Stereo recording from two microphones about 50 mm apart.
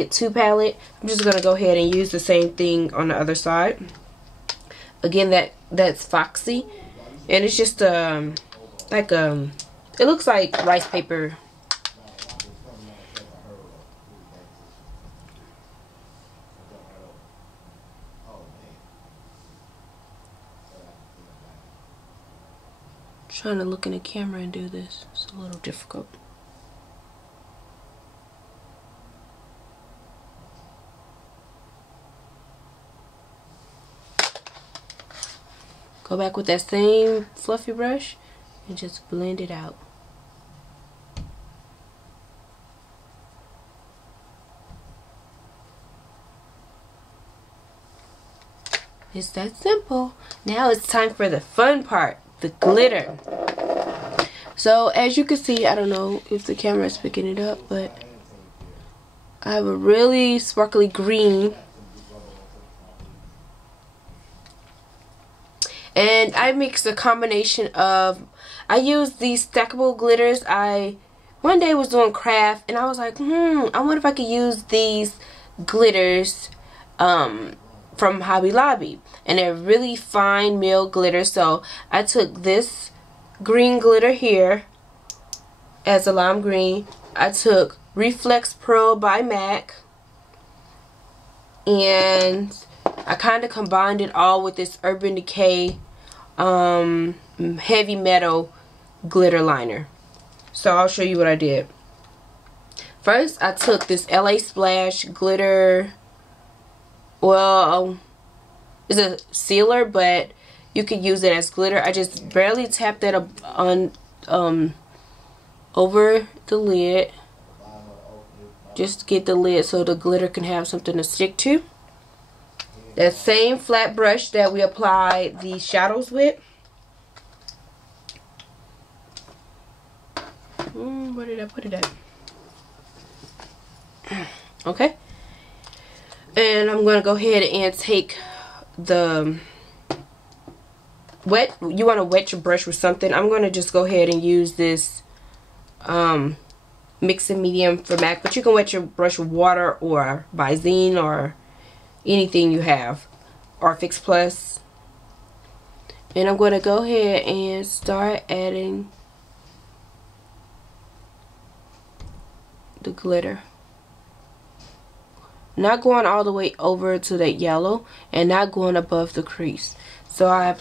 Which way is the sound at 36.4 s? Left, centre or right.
Right.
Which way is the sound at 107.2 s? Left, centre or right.
Centre.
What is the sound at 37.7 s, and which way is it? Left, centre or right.
Speech, centre.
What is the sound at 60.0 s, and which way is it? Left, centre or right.
Speech, centre.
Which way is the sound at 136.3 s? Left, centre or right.
Centre.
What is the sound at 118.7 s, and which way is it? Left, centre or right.
Speech, centre.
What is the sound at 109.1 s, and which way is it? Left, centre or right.
Speech, centre.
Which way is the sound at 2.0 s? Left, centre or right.
Right.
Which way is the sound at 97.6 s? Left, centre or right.
Centre.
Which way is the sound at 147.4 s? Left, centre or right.
Centre.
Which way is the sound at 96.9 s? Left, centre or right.
Centre.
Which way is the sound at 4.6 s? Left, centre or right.
Centre.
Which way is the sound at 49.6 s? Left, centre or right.
Centre.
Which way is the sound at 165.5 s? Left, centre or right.
Right.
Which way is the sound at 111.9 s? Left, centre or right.
Centre.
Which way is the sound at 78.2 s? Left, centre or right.
Centre.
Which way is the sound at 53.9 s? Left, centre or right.
Centre.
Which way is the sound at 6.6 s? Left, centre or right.
Centre.